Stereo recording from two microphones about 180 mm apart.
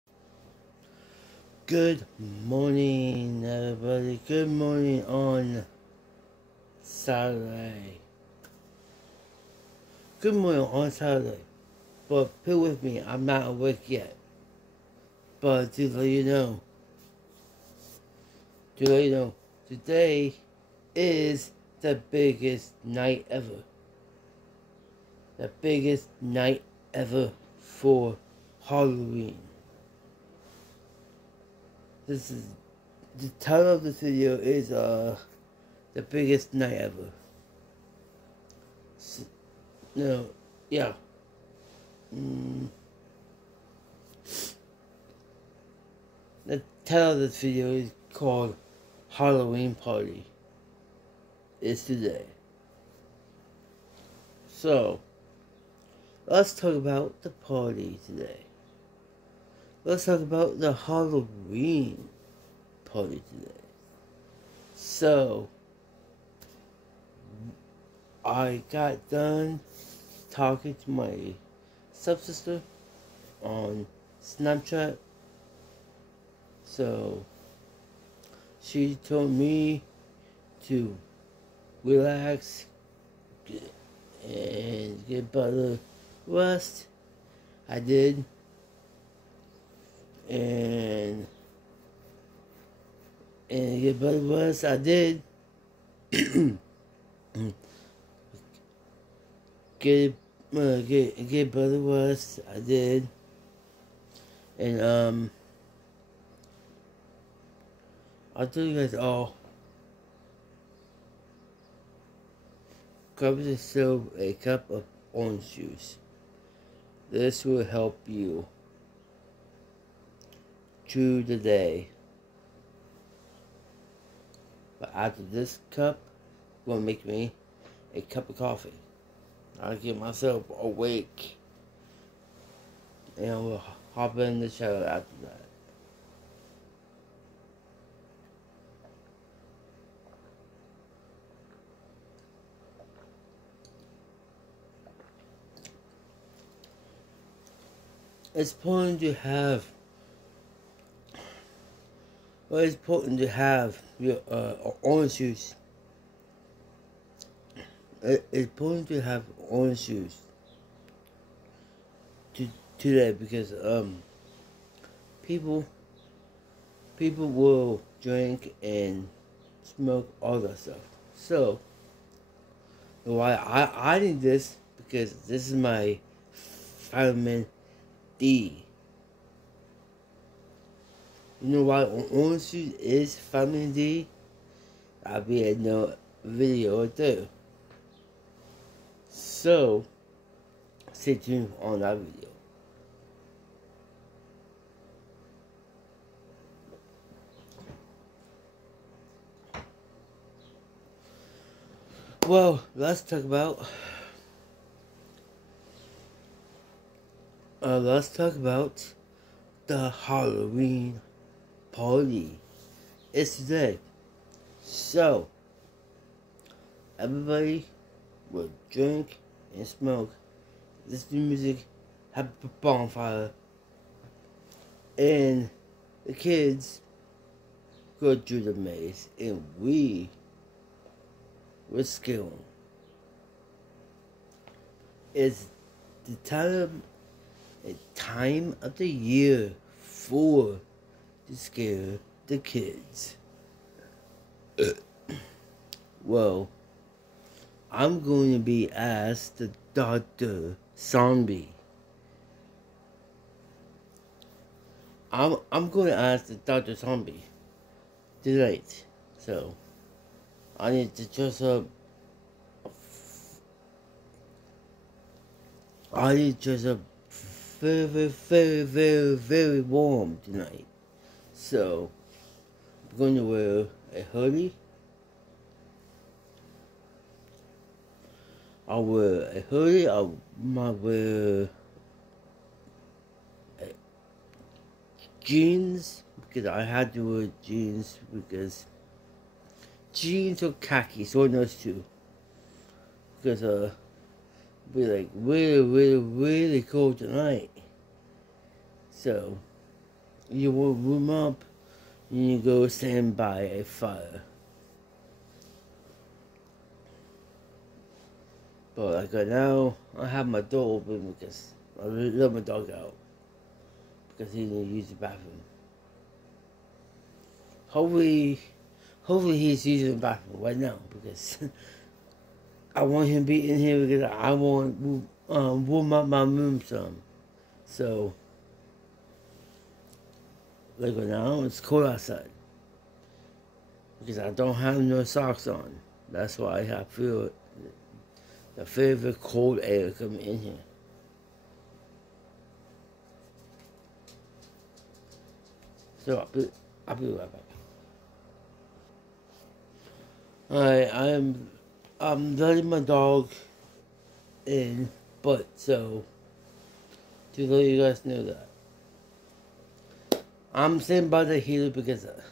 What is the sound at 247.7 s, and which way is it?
Speech, centre (ahead or behind).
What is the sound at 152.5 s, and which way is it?
Speech, centre (ahead or behind).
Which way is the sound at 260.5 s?
5° right (ahead or behind).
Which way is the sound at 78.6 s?
Centre (ahead or behind).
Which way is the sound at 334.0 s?
5° right (ahead or behind).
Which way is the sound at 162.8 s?
Centre (ahead or behind).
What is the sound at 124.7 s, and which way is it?
Speech, 10° right (ahead or behind).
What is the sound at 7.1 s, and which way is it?
Speech, 10° right (ahead or behind).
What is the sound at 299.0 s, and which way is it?
Speech, 5° right (ahead or behind).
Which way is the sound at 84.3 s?
5° right (ahead or behind).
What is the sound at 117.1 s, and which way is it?
Speech, 5° right (ahead or behind).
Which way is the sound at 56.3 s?
5° right (ahead or behind).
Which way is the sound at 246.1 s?
Centre (ahead or behind).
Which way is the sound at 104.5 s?
Centre (ahead or behind).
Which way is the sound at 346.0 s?
5° right (ahead or behind).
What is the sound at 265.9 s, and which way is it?
Speech, centre (ahead or behind).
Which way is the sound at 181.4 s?
5° right (ahead or behind).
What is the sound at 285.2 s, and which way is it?
Speech, centre (ahead or behind).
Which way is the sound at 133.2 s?
5° right (ahead or behind).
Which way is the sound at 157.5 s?
Centre (ahead or behind).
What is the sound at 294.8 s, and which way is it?
Speech, 5° right (ahead or behind).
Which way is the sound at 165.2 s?
5° right (ahead or behind).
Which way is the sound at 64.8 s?
5° right (ahead or behind).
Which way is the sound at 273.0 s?
Centre (ahead or behind).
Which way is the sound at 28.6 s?
Centre (ahead or behind).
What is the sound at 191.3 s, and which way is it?
Speech, 5° right (ahead or behind).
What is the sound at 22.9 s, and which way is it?
Speech, 5° right (ahead or behind).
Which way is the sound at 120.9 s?
5° right (ahead or behind).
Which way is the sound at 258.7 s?
Centre (ahead or behind).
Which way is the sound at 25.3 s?
5° right (ahead or behind).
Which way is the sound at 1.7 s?
Centre (ahead or behind).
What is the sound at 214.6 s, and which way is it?
Speech, 5° right (ahead or behind).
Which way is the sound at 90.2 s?
10° right (ahead or behind).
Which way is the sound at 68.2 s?
10° right (ahead or behind).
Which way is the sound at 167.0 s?
5° right (ahead or behind).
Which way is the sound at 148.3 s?
Centre (ahead or behind).